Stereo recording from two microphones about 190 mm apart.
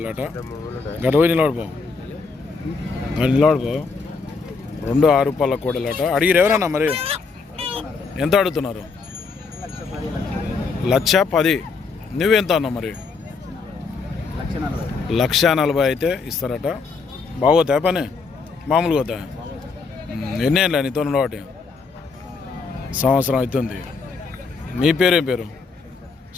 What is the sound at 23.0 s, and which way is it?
Speech, 10° right (ahead or behind).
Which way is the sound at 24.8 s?
Centre (ahead or behind).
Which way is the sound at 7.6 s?
30° right (ahead or behind).